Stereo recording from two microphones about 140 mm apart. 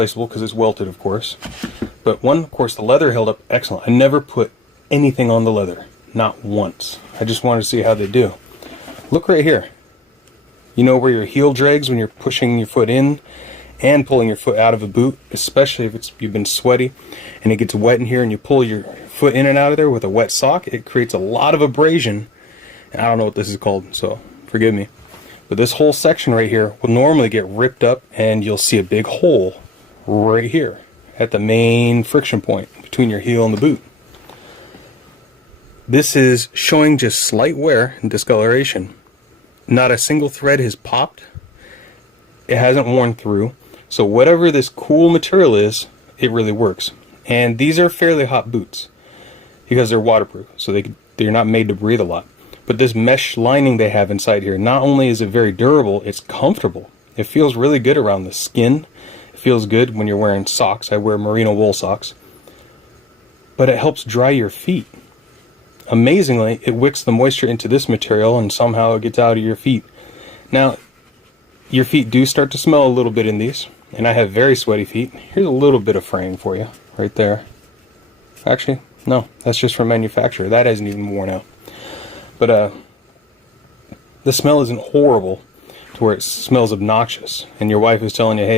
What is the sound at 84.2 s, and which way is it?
Speech, 55° left (ahead or behind).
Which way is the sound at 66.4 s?
55° left (ahead or behind).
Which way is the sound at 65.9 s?
50° left (ahead or behind).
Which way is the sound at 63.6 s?
55° left (ahead or behind).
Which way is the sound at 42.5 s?
65° left (ahead or behind).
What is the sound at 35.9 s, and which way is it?
Speech, 65° left (ahead or behind).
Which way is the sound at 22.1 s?
75° left (ahead or behind).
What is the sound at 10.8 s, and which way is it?
Speech, 55° left (ahead or behind).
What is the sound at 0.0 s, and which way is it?
Speech, 50° left (ahead or behind).